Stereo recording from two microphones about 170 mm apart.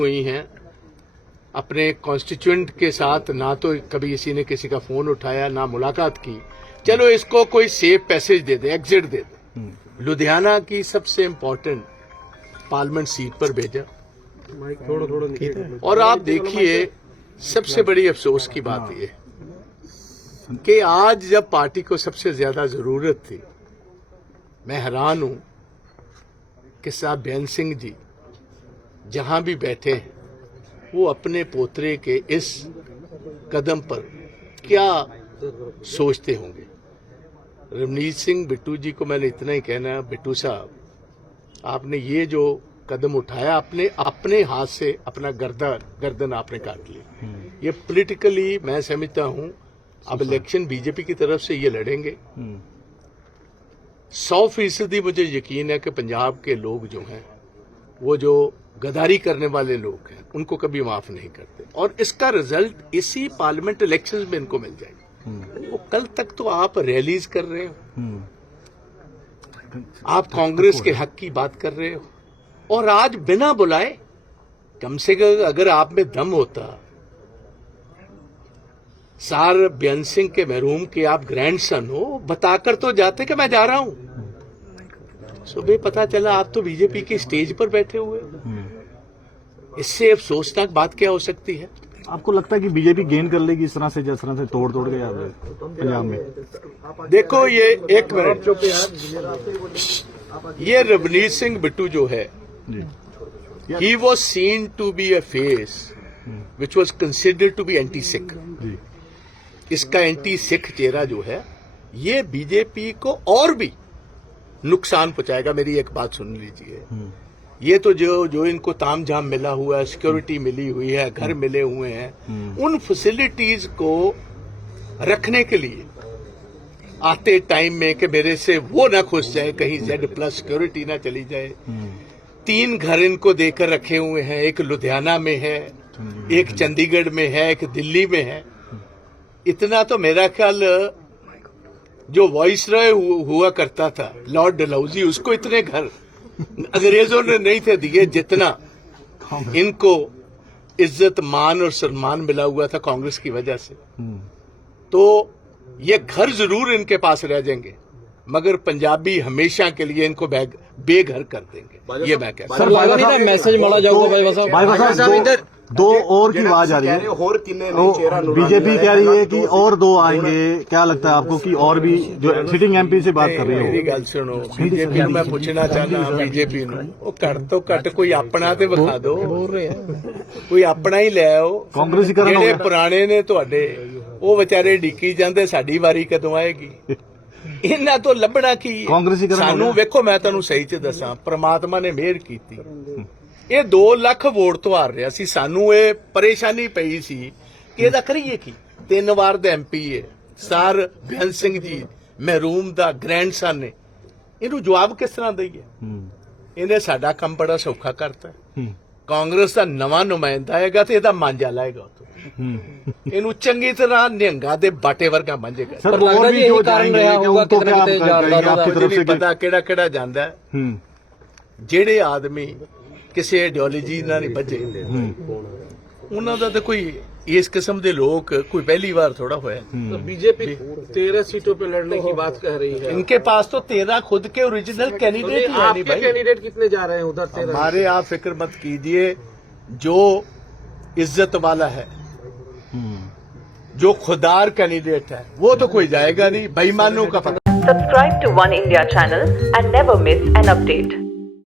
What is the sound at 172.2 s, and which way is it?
A man's voice, 25° left (ahead or behind).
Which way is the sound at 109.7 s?
5° right (ahead or behind).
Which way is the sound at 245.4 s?
15° right (ahead or behind).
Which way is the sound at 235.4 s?
30° left (ahead or behind).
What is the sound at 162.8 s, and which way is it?
Speech, 50° right (ahead or behind).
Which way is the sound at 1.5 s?
5° right (ahead or behind).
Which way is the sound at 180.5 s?
10° right (ahead or behind).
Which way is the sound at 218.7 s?
Centre (ahead or behind).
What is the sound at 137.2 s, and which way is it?
A man's voice, centre (ahead or behind).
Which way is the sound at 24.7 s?
Centre (ahead or behind).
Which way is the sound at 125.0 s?
5° right (ahead or behind).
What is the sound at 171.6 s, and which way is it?
A man's voice, 40° left (ahead or behind).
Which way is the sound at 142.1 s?
Centre (ahead or behind).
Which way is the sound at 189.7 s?
10° right (ahead or behind).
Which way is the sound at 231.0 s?
20° left (ahead or behind).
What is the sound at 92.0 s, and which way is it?
A man's voice, 35° left (ahead or behind).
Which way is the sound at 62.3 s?
5° right (ahead or behind).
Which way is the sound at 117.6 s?
5° right (ahead or behind).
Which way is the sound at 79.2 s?
Centre (ahead or behind).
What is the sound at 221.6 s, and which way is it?
Speech, centre (ahead or behind).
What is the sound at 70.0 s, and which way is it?
Speech, centre (ahead or behind).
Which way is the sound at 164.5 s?
25° left (ahead or behind).